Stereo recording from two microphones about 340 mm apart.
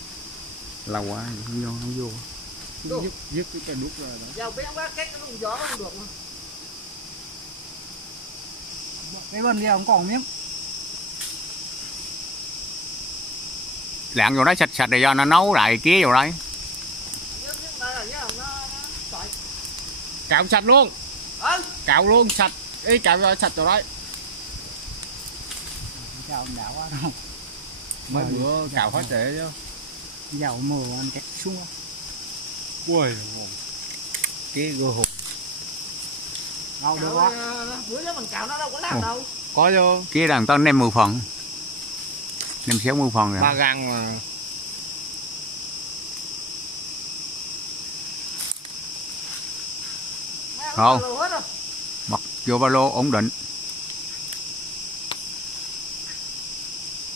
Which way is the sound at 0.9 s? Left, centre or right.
Centre.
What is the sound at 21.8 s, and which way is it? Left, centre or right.
Speech, right.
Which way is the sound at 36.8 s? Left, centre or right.
Right.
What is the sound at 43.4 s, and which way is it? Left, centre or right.
Cricket, right.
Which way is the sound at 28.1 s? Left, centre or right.
Right.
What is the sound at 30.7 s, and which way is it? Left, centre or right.
Speech, right.